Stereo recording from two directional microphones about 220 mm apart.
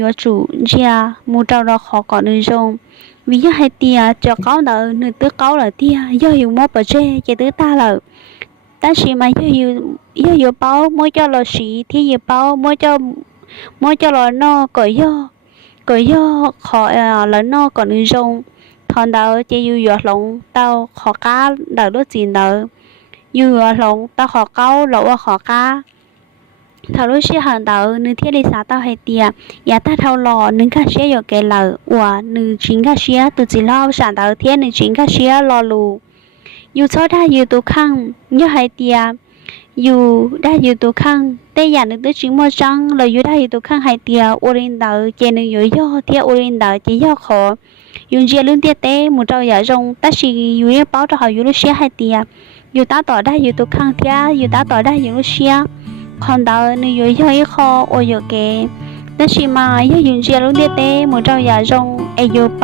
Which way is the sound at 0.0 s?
45° right (ahead or behind).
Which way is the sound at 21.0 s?
50° right (ahead or behind).